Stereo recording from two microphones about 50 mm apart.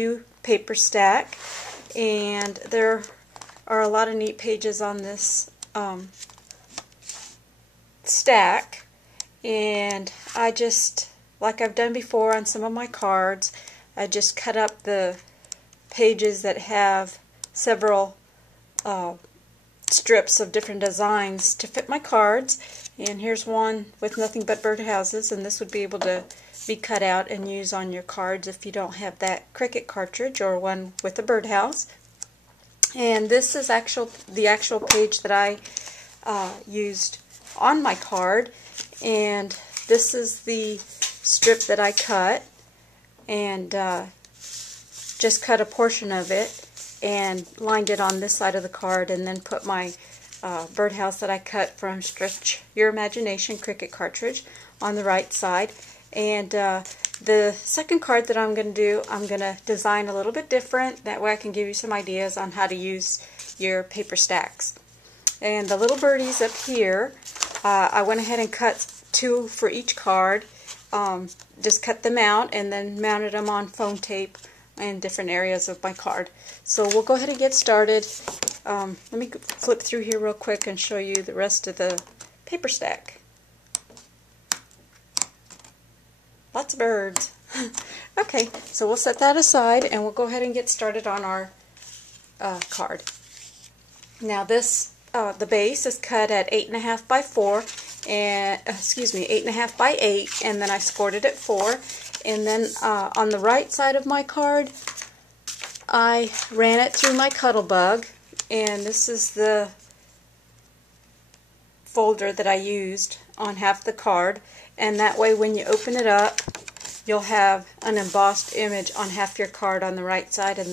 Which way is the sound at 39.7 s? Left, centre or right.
Left.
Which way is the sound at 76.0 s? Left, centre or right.
Left.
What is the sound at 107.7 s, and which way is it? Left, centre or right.
Speech, left.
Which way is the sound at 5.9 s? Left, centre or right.
Centre.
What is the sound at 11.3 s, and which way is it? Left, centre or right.
A woman's voice, left.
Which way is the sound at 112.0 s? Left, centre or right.
Left.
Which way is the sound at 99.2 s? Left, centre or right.
Left.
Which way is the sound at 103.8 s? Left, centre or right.
Left.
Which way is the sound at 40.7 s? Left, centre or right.
Left.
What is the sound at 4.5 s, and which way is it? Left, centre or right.
A woman's voice, centre.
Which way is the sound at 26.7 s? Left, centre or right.
Left.